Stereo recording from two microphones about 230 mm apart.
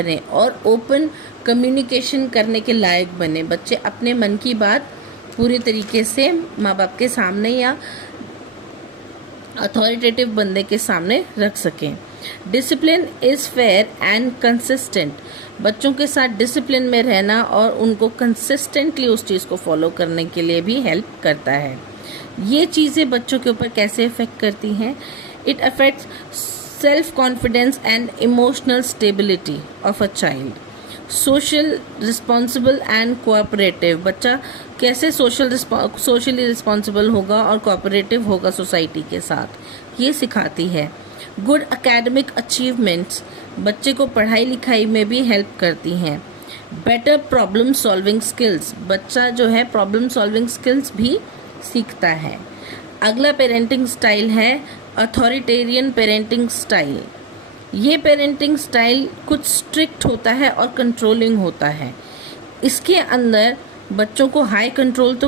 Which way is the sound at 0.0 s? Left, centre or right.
Right.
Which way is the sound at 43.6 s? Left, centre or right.
Right.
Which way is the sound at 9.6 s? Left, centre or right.
Right.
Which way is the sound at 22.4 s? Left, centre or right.
Right.